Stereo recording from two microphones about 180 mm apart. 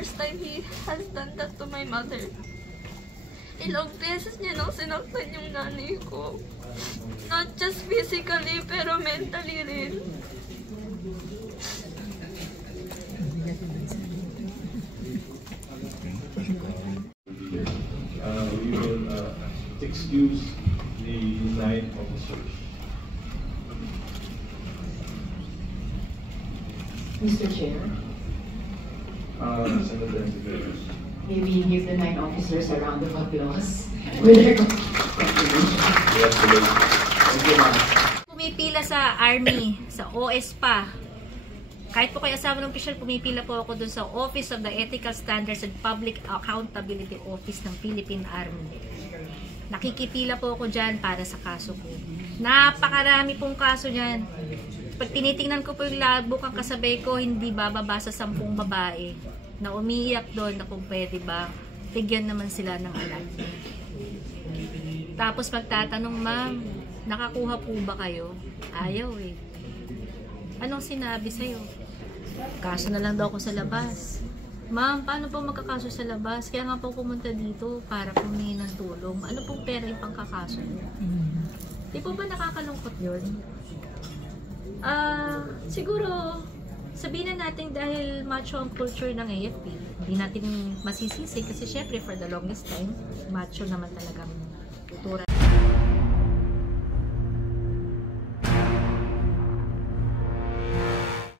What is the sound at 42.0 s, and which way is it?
A woman's voice, 10° left (ahead or behind).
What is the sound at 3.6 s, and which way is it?
Speech, 5° right (ahead or behind).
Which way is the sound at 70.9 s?
15° left (ahead or behind).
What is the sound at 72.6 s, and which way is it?
A woman's voice, centre (ahead or behind).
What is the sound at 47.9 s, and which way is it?
A woman's voice, 15° left (ahead or behind).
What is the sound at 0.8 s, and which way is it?
Speech, 5° right (ahead or behind).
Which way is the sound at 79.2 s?
Centre (ahead or behind).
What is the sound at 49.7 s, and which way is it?
A woman's voice, 15° left (ahead or behind).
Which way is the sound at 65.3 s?
15° left (ahead or behind).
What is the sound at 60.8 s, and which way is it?
A woman's voice, 10° left (ahead or behind).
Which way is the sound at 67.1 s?
10° left (ahead or behind).